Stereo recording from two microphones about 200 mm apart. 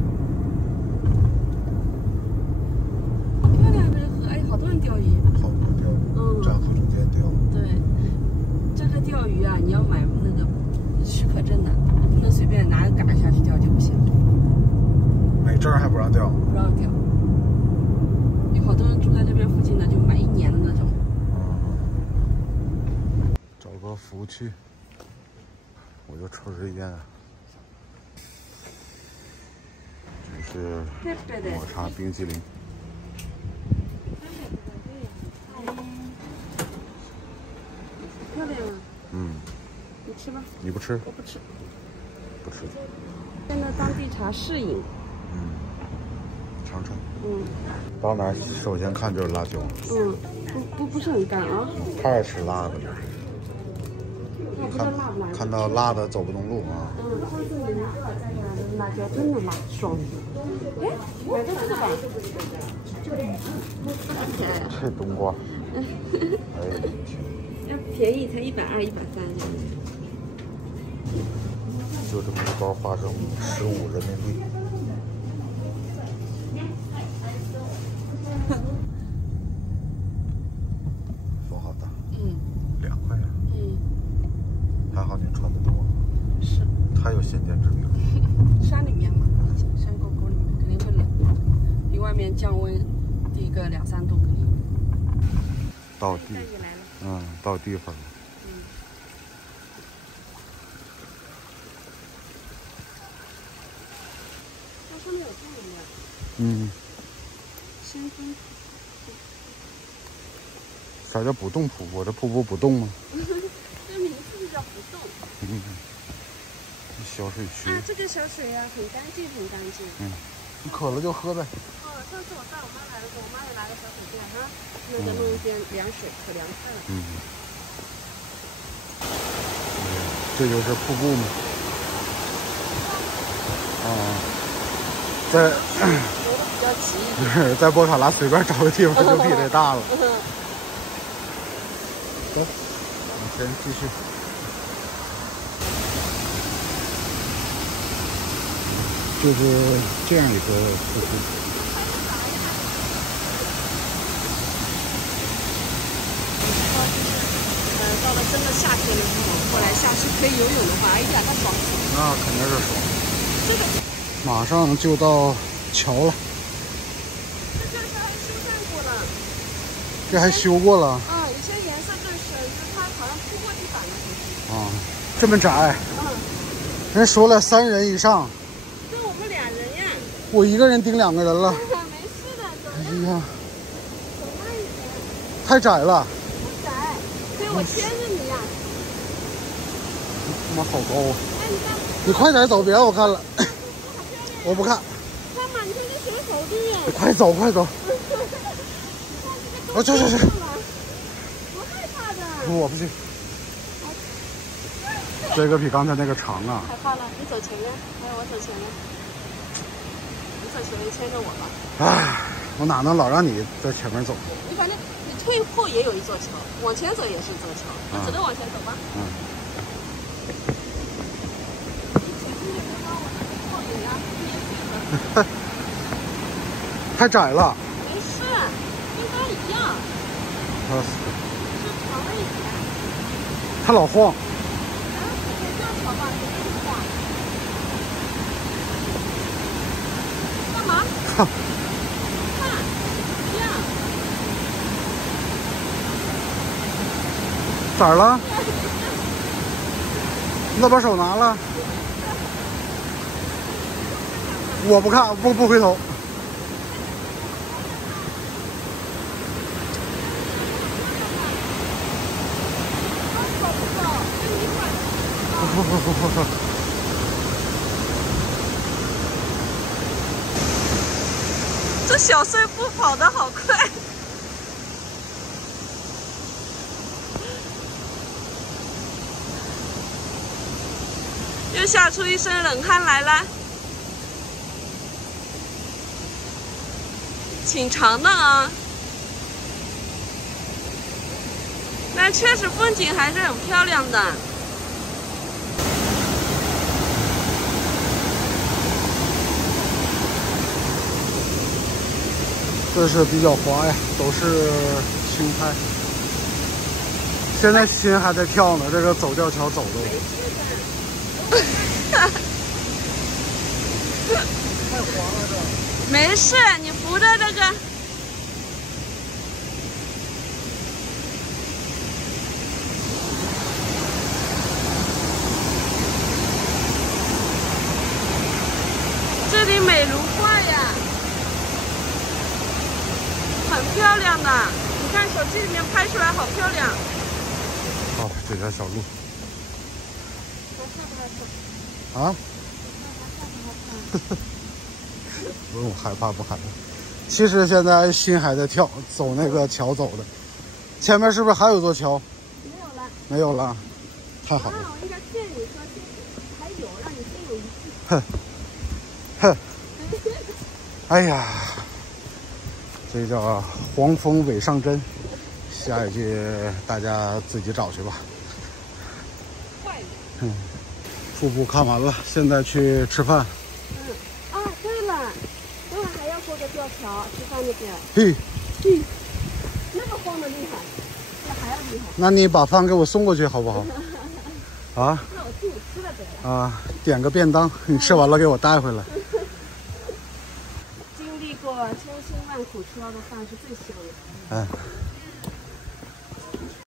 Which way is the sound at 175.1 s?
10° right (ahead or behind).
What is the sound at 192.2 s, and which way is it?
Speech, 25° right (ahead or behind).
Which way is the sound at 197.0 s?
5° right (ahead or behind).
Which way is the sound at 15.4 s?
Centre (ahead or behind).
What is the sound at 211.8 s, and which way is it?
Speech, 10° left (ahead or behind).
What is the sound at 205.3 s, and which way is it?
Speech, 5° left (ahead or behind).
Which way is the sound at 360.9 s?
15° right (ahead or behind).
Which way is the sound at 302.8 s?
15° left (ahead or behind).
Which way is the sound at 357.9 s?
10° right (ahead or behind).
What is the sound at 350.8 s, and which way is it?
Speech, 15° right (ahead or behind).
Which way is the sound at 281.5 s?
Centre (ahead or behind).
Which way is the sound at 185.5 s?
20° right (ahead or behind).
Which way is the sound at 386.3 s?
10° left (ahead or behind).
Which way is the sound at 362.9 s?
15° right (ahead or behind).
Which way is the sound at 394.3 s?
10° left (ahead or behind).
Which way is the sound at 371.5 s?
35° left (ahead or behind).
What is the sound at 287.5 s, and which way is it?
Speech, centre (ahead or behind).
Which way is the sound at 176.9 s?
20° right (ahead or behind).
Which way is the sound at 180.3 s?
30° right (ahead or behind).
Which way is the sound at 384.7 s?
10° left (ahead or behind).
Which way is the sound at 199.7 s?
20° right (ahead or behind).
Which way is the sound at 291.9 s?
Centre (ahead or behind).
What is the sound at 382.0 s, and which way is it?
Speech, 25° left (ahead or behind).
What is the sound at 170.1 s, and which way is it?
Speech, 25° right (ahead or behind).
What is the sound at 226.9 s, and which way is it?
Speech, 10° left (ahead or behind).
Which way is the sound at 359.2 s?
10° right (ahead or behind).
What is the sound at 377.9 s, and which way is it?
Speech, 20° left (ahead or behind).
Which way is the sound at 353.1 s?
20° right (ahead or behind).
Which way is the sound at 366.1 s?
10° right (ahead or behind).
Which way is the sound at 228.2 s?
30° left (ahead or behind).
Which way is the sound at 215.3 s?
35° left (ahead or behind).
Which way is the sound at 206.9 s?
35° left (ahead or behind).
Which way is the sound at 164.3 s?
15° right (ahead or behind).